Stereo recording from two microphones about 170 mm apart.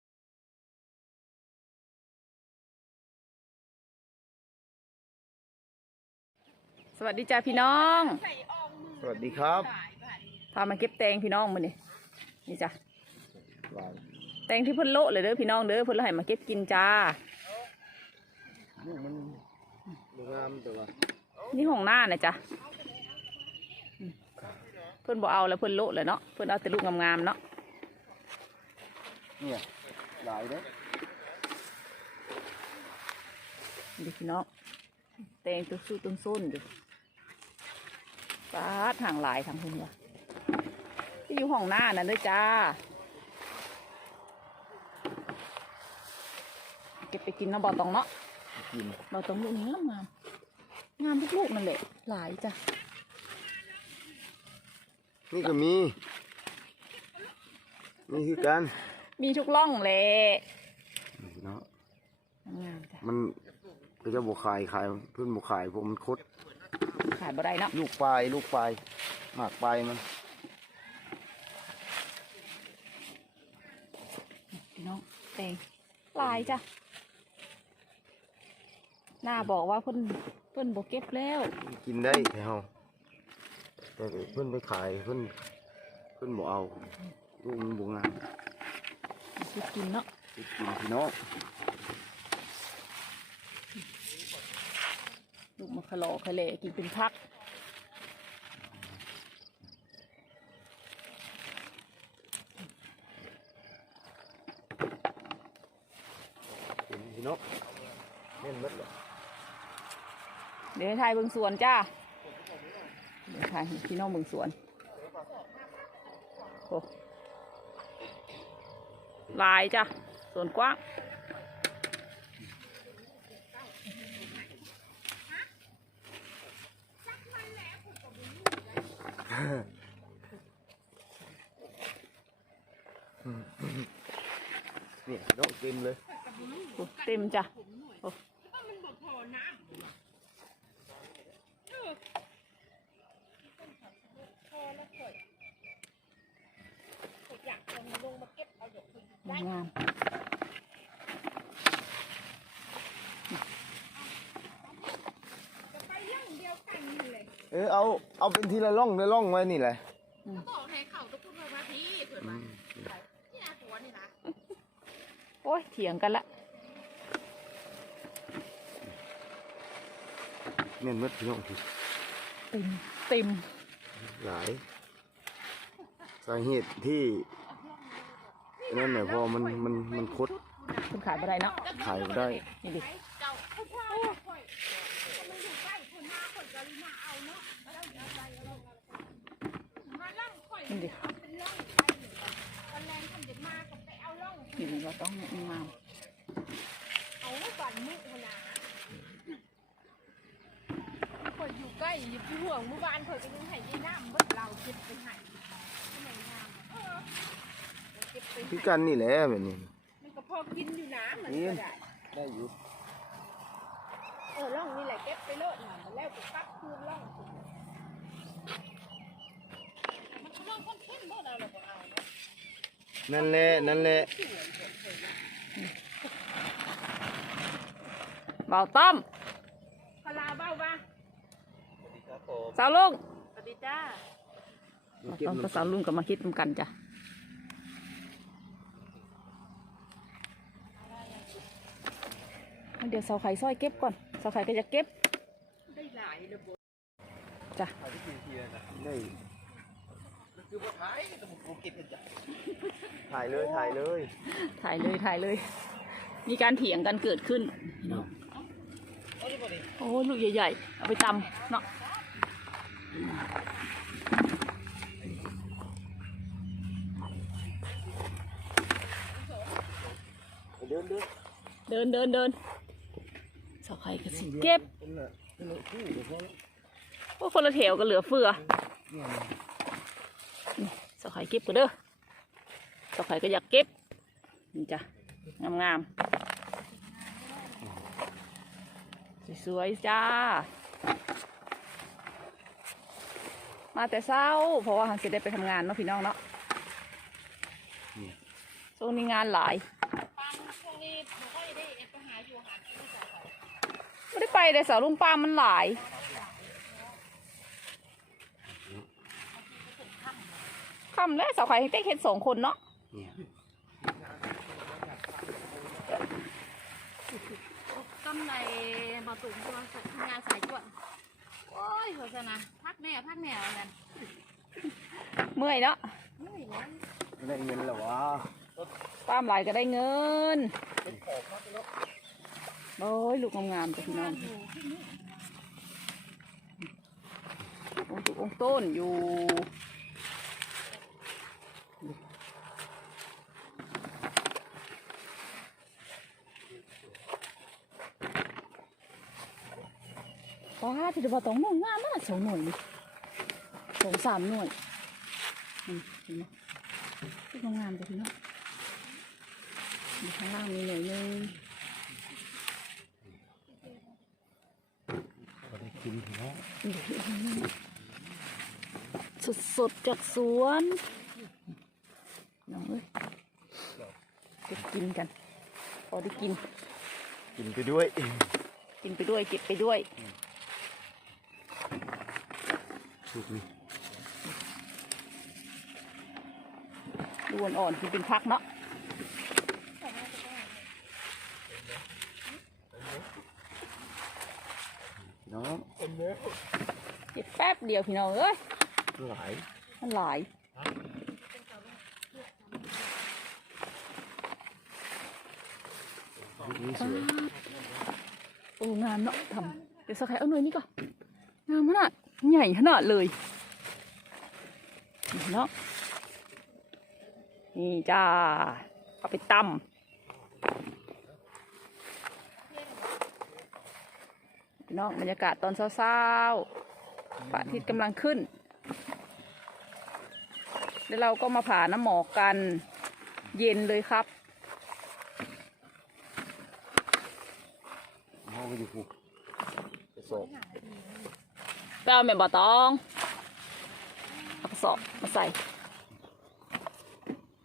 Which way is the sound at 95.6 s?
25° left (ahead or behind).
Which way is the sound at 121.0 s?
65° right (ahead or behind).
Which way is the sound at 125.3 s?
70° left (ahead or behind).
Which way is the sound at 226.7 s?
10° left (ahead or behind).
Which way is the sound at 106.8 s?
10° right (ahead or behind).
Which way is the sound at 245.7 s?
90° left.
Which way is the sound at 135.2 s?
25° right (ahead or behind).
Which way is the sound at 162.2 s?
Centre (ahead or behind).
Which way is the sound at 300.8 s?
50° left (ahead or behind).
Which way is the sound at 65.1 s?
Centre (ahead or behind).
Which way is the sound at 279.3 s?
45° right (ahead or behind).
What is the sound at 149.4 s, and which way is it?
Speech, 15° left (ahead or behind).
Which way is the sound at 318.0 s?
15° left (ahead or behind).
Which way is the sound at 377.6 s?
10° left (ahead or behind).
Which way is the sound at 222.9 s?
45° right (ahead or behind).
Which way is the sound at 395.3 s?
20° left (ahead or behind).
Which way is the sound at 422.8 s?
15° right (ahead or behind).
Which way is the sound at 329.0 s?
15° left (ahead or behind).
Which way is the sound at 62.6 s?
15° left (ahead or behind).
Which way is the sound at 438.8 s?
Centre (ahead or behind).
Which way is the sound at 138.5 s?
55° left (ahead or behind).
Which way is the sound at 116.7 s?
10° left (ahead or behind).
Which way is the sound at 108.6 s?
10° right (ahead or behind).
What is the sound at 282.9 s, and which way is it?
Speech, 5° left (ahead or behind).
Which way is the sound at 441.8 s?
30° left (ahead or behind).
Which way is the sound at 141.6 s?
45° left (ahead or behind).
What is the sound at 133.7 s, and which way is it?
Wild animals, 20° right (ahead or behind).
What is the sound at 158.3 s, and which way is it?
Speech, 15° left (ahead or behind).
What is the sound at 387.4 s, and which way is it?
Speech, 15° left (ahead or behind).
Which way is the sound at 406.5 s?
20° right (ahead or behind).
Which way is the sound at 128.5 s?
10° left (ahead or behind).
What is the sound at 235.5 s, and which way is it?
Speech, 10° left (ahead or behind).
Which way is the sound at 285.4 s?
10° left (ahead or behind).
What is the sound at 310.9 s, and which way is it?
Speech, 10° left (ahead or behind).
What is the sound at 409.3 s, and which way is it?
Speech, 15° left (ahead or behind).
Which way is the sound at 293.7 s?
10° left (ahead or behind).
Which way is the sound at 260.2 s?
Centre (ahead or behind).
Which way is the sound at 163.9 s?
20° left (ahead or behind).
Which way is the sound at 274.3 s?
10° left (ahead or behind).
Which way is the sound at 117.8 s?
30° left (ahead or behind).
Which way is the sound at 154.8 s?
30° right (ahead or behind).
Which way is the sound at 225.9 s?
35° left (ahead or behind).